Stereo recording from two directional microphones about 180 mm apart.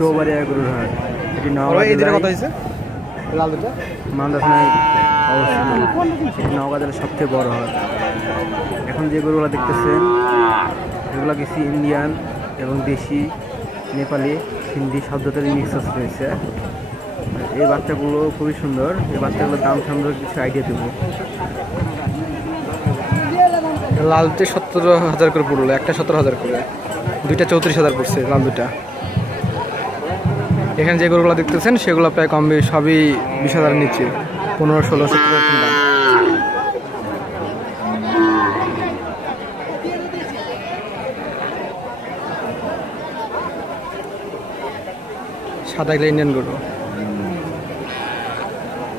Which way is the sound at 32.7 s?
5° right (ahead or behind).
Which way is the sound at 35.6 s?
40° right (ahead or behind).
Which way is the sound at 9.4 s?
Centre (ahead or behind).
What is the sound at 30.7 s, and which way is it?
Speech, 5° right (ahead or behind).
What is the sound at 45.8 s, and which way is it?
Speech, 5° right (ahead or behind).